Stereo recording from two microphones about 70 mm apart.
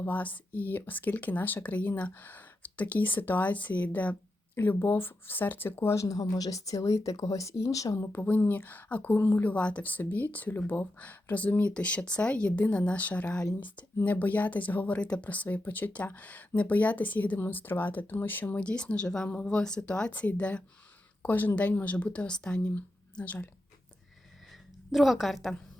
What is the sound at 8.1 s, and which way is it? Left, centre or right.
Speech, left.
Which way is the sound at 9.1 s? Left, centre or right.
Left.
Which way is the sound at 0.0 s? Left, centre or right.
Left.